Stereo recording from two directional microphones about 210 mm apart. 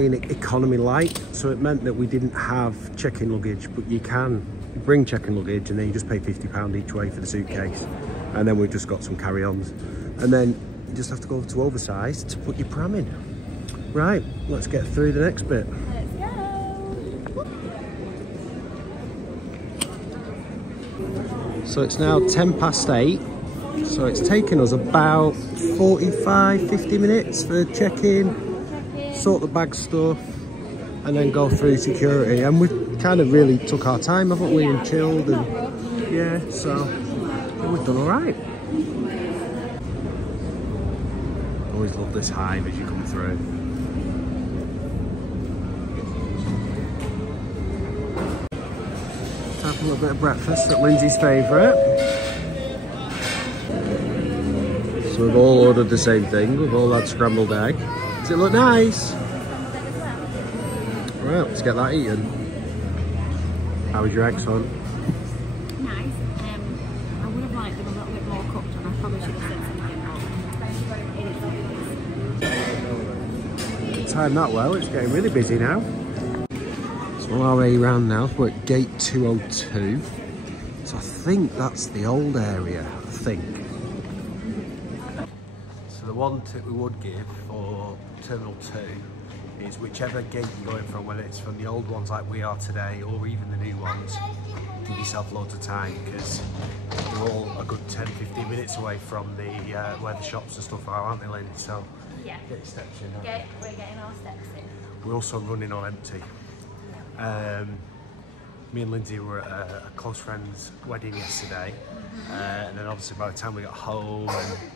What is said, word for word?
economy light, so it meant that we didn't have check-in luggage, but you can bring check-in luggage and then you just pay fifty pounds each way for the suitcase, and then we've just got some carry-ons, and then you just have to go to oversized to put your pram in. Right, let's get through the next bit. Let's go. So it's now ten past eight, so it's taken us about forty-five, fifty minutes for check-in, sort the bag stuff, and then go through security, and we've kind of really took our time, haven't we, and chilled, and yeah, so we've done all right. Always love this hive as you come through. Let's have a little bit of breakfast at Lindsay's favourite. So we've all ordered the same thing, we've all had scrambled egg. Does it look nice? Right, let's get that eaten. How was your egg, son? Nice. Um, I would have liked them a little bit more cooked, and I probably should have said something more. Time that well, it's getting really busy now. So on our way around now, we're at gate two oh two. So I think that's the old area, I think. So the one tip we would give for Terminal two is whichever gate you're going from, whether it's from the old ones like we are today or even the new ones, give yourself loads of time, because they're all a good ten to fifteen minutes away from the uh, where the shops and stuff are, aren't they, Lynn? So yeah, get your steps in. Get, we're getting our steps in. We're also running on empty. Um, me and Lindsay were at a, a close friend's wedding yesterday, mm-hmm. uh, and then obviously by the time we got home and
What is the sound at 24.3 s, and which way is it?
A man's voice, 10° left (ahead or behind).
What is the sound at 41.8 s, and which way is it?
Speech, 5° right (ahead or behind).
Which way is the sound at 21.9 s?
5° left (ahead or behind).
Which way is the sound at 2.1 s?
Centre (ahead or behind).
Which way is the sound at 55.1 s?
25° right (ahead or behind).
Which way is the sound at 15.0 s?
10° right (ahead or behind).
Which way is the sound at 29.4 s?
10° left (ahead or behind).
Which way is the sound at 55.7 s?
Centre (ahead or behind).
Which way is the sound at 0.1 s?
Centre (ahead or behind).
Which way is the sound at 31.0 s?
Centre (ahead or behind).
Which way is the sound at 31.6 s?
15° left (ahead or behind).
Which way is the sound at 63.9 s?
10° right (ahead or behind).